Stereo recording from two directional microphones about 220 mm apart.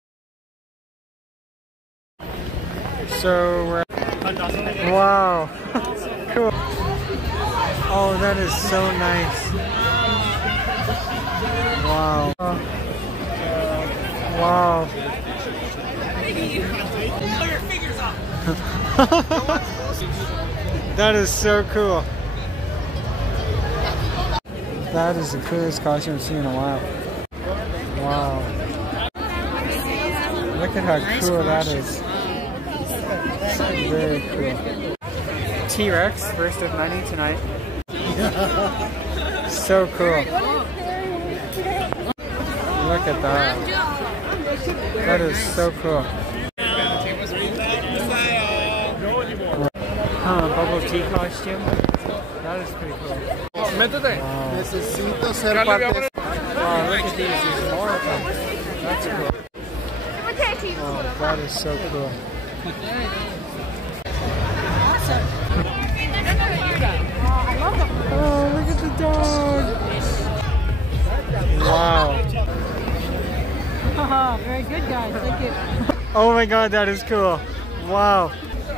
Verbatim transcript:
So, uh, wow, cool. Oh, that is so nice. Wow. Uh, wow. That is so cool. That is the coolest costume I've seen in a while. Wow. Look at how cool that is. Very cool. T-Rex, first of many tonight. So cool. Look at that. That is so cool. Huh, bubble tea costume. That is pretty cool. Wow. Necesito ser parte. Wow, look at these. There's more of them. That's cool. Oh, that is so cool. Oh, look at the dog. Wow. Haha, very good, guys. Thank you. Oh my god, that is cool. Wow.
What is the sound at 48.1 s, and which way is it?
Music, 40° left (ahead or behind).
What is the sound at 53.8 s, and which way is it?
Speech, 15° right (ahead or behind).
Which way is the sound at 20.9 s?
Centre (ahead or behind).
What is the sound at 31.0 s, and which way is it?
Speech, 55° left (ahead or behind).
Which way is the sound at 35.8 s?
5° right (ahead or behind).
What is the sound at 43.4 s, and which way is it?
Speech, 50° left (ahead or behind).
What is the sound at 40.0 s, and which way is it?
Speech, 50° left (ahead or behind).